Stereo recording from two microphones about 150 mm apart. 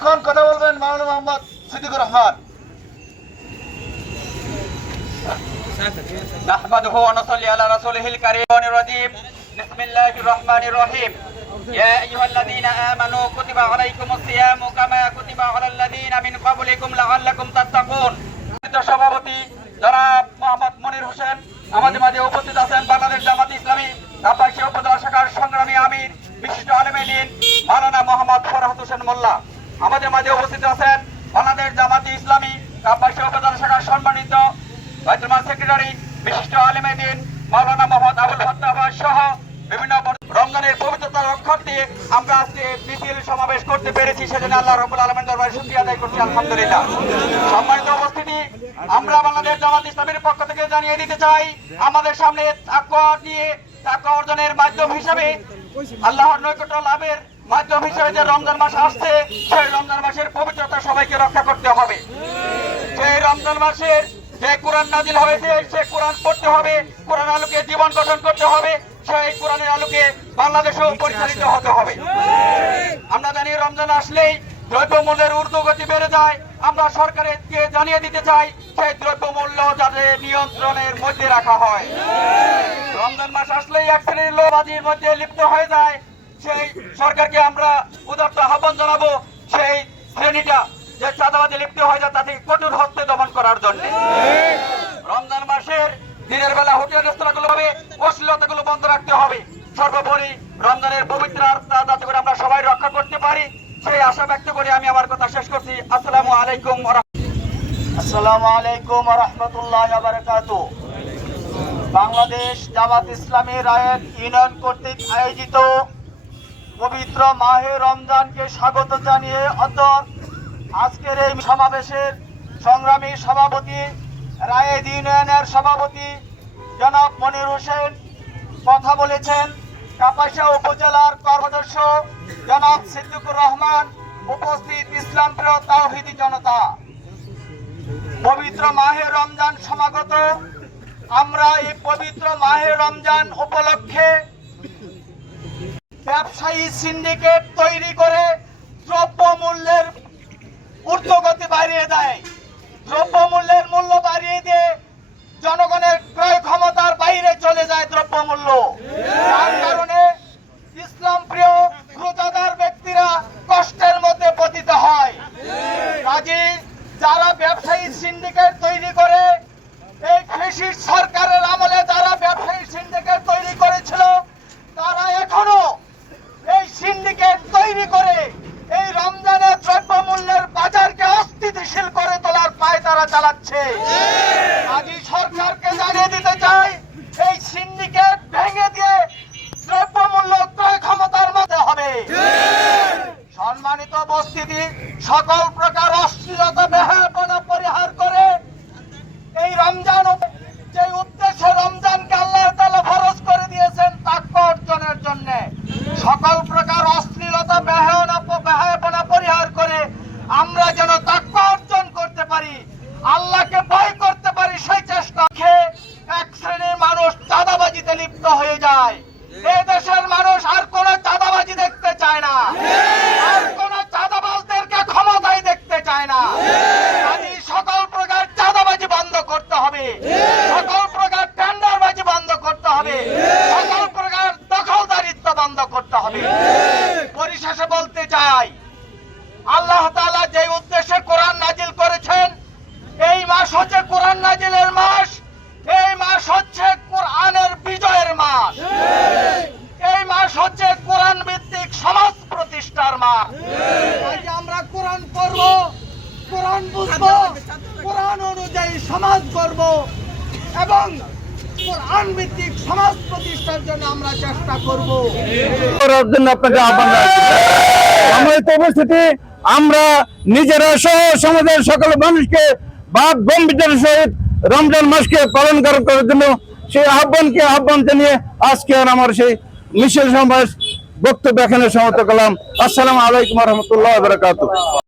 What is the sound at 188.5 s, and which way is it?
Vehicle, 10° right (ahead or behind).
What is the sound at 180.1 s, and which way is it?
Vehicle, 25° left (ahead or behind).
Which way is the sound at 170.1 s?
25° left (ahead or behind).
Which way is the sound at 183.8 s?
65° left (ahead or behind).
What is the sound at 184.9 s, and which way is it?
Speech, 35° left (ahead or behind).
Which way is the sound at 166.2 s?
30° left (ahead or behind).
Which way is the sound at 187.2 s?
35° left (ahead or behind).